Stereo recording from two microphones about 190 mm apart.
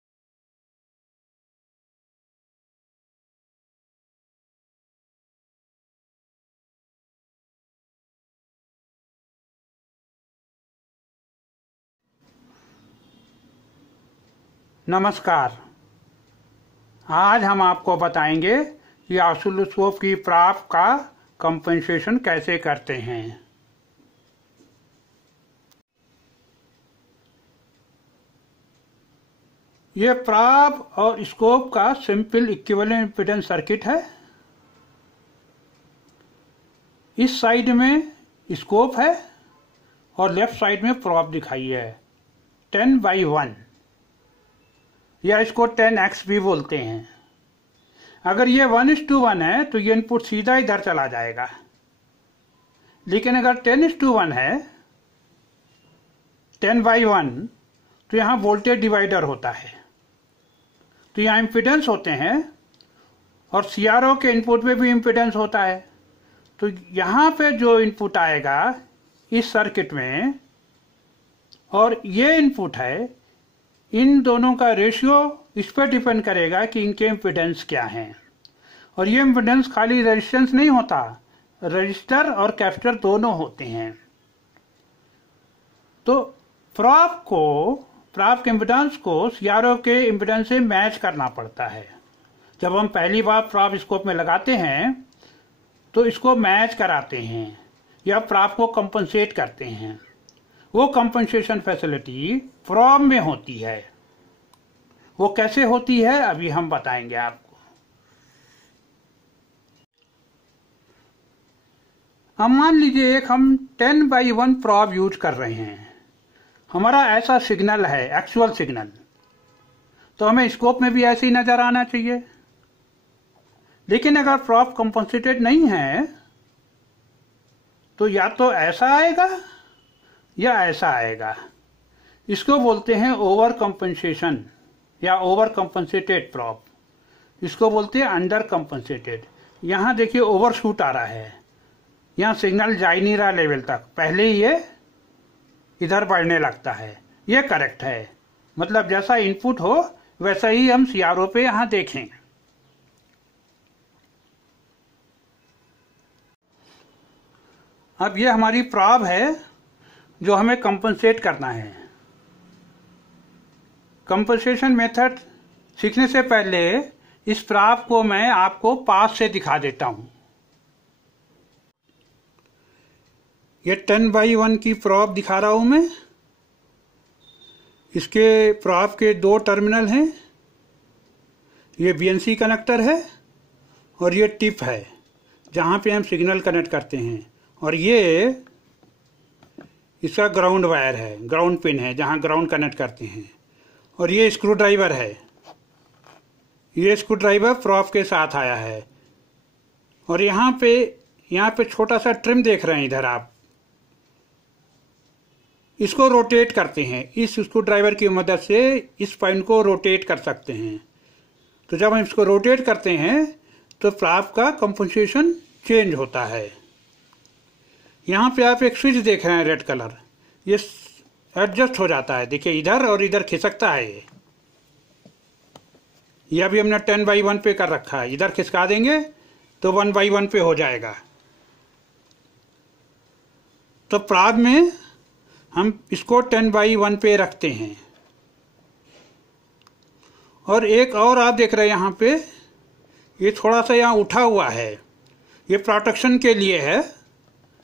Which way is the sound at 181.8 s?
10° right (ahead or behind).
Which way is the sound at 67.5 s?
20° left (ahead or behind).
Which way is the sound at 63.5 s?
20° left (ahead or behind).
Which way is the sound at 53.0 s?
25° left (ahead or behind).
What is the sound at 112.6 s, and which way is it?
Speech, 15° left (ahead or behind).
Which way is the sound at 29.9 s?
25° left (ahead or behind).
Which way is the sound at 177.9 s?
5° right (ahead or behind).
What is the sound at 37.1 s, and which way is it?
Speech, 30° left (ahead or behind).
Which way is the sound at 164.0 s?
15° left (ahead or behind).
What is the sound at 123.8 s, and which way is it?
Speech, 15° left (ahead or behind).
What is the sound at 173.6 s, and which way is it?
Speech, 15° right (ahead or behind).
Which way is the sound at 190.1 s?
10° right (ahead or behind).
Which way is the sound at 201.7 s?
10° right (ahead or behind).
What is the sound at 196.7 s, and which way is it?
Speech, 10° right (ahead or behind).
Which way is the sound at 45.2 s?
20° left (ahead or behind).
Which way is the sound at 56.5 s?
20° left (ahead or behind).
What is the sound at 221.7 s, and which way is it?
Speech, 10° right (ahead or behind).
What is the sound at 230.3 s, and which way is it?
Speech, 20° left (ahead or behind).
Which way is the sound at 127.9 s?
20° left (ahead or behind).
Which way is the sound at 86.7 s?
30° left (ahead or behind).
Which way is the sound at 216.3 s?
25° right (ahead or behind).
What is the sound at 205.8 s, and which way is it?
Speech, 10° right (ahead or behind).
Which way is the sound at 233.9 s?
5° right (ahead or behind).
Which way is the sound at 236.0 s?
5° right (ahead or behind).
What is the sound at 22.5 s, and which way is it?
Speech, 10° left (ahead or behind).